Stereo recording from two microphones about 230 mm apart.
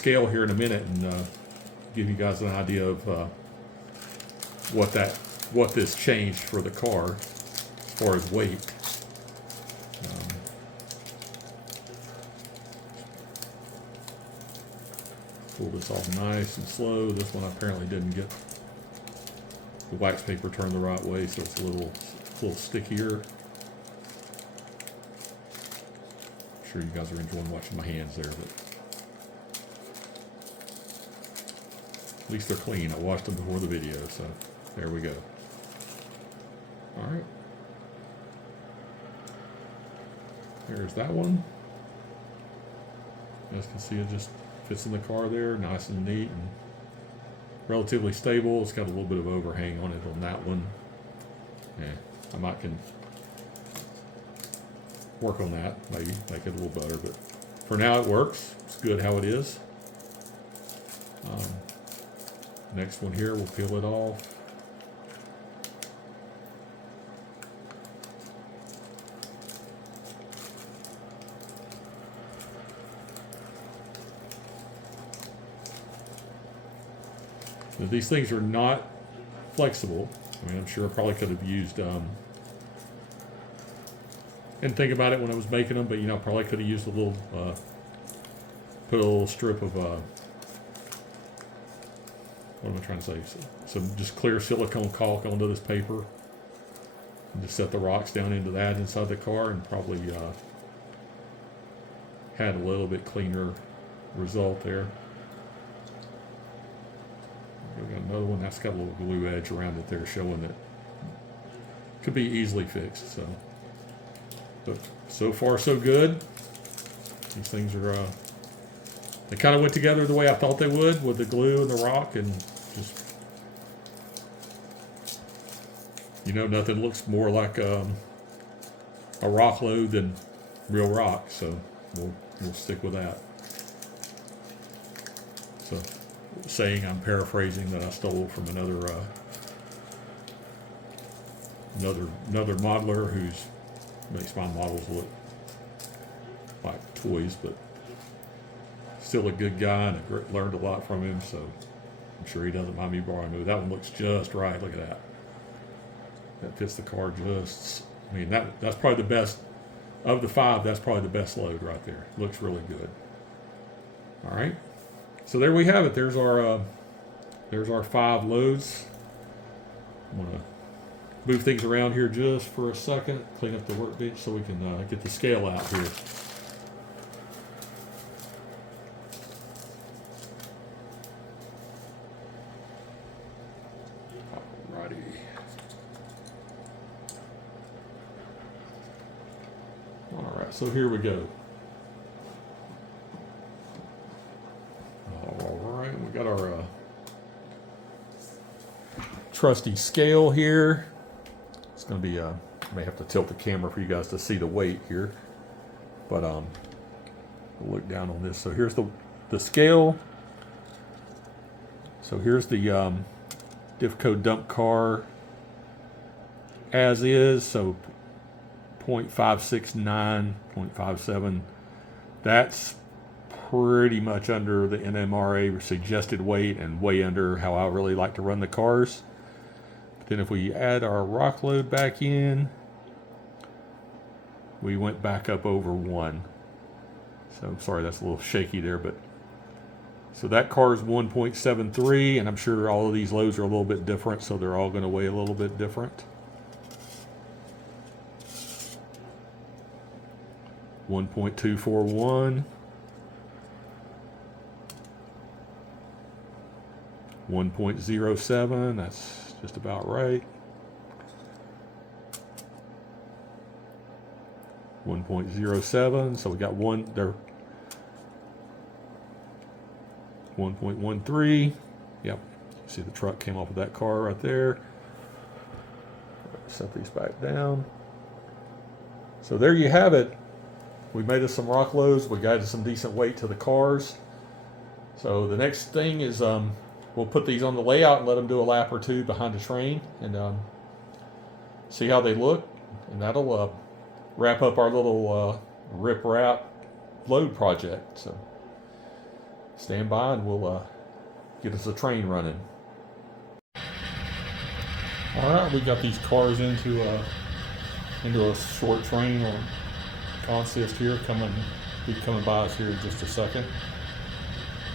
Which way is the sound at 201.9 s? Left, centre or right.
Centre.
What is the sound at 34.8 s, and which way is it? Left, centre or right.
Speech, left.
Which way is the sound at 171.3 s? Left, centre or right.
Left.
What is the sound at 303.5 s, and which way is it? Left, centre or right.
Vehicle, centre.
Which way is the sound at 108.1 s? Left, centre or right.
Left.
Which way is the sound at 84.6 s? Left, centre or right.
Left.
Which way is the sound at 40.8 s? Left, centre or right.
Left.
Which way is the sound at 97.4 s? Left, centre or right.
Left.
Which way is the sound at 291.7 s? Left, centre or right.
Left.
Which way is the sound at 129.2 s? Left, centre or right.
Left.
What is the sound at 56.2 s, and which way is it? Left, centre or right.
Speech, centre.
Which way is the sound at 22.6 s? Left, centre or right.
Left.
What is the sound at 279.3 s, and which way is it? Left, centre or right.
Speech, centre.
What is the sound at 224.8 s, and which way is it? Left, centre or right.
Speech, centre.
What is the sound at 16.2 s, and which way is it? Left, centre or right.
Speech, left.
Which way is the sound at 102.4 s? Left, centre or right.
Left.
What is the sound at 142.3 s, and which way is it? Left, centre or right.
Speech, left.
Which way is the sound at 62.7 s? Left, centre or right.
Left.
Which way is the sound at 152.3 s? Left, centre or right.
Left.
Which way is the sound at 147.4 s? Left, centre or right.
Left.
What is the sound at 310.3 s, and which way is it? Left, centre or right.
Speech, right.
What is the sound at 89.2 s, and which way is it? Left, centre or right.
Speech, left.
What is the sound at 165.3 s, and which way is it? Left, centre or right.
Speech, left.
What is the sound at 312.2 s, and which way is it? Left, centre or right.
Speech, right.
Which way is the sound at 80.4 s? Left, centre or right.
Left.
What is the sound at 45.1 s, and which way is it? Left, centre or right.
Speech, left.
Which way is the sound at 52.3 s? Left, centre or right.
Left.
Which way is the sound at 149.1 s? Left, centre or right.
Left.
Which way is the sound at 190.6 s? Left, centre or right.
Left.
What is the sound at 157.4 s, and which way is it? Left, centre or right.
Speech, left.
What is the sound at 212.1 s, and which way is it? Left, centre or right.
Speech, centre.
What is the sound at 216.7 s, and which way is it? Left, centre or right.
Speech, centre.